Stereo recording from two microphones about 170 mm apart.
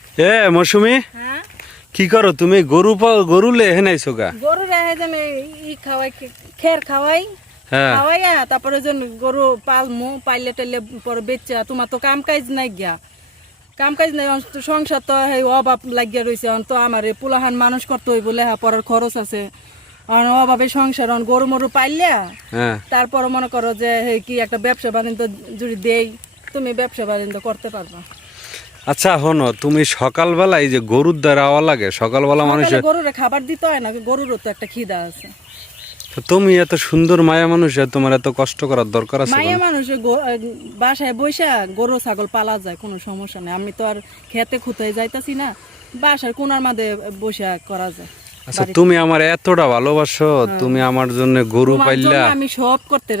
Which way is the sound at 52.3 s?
60° right (ahead or behind).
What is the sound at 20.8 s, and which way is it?
Speech, 40° right (ahead or behind).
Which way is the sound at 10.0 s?
60° right (ahead or behind).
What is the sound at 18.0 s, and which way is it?
Speech, 55° right (ahead or behind).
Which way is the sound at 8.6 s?
55° right (ahead or behind).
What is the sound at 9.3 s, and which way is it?
Speech, 40° right (ahead or behind).